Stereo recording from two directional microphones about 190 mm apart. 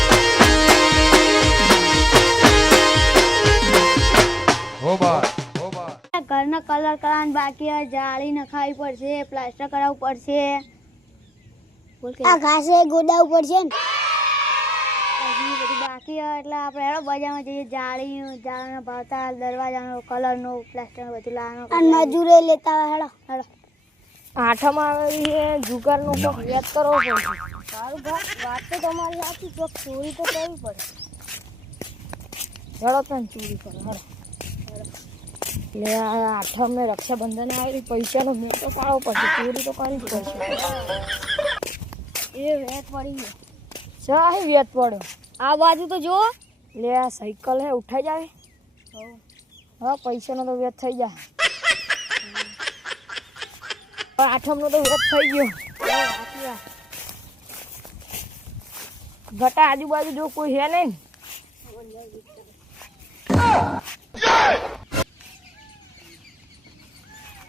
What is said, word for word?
ઘરનો કલર કરવાનો બાકી છે, જાળી નખાવી પડશે, પ્લાસ્ટર કરાવવું પડશે, આ ઘાસે ગોડાવવું પડશે ને બધું બાકી છે. એટલે આપણે હેડો બજારમાં જઈએ, જાળી જાળીનો ભાવતા દરવાજાનો કલરનો પ્લાસ્ટર બધું લાવવાનો અને મજૂરે લેતા હેડો હેડો. આઠમાં આવી છે જુગારનો કોક યાદ કરવો પડશે. સારું ભાઈ વાત તો તમારી સાચી, ચોક ચોરી તો કરવી પડે. હેડો તને ચોરી કરો હેડો. એટલે આઠમ ને રક્ષાબંધન આવી પૈસાનો મેળ તો પાડવો પડશે, ચોરી તો કરવી જ પડશે. એ વેત પડી ગયો. સાહી વેત પડ્યો. આ બાજુ તો જો લે આ સાયકલ હે ઉઠાઈ જાય. હા પૈસાનો તો વેત થઈ જાય. આઠમનો તો વેત થઈ ગયો. ઘટા આજુબાજુ જો કોઈ હે નહીં.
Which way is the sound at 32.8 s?
20° right (ahead or behind).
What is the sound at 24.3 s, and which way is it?
A woman's voice, 10° right (ahead or behind).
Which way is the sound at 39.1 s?
Centre (ahead or behind).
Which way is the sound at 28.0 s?
Centre (ahead or behind).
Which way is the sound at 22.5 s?
20° left (ahead or behind).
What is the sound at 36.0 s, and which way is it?
Speech, 20° right (ahead or behind).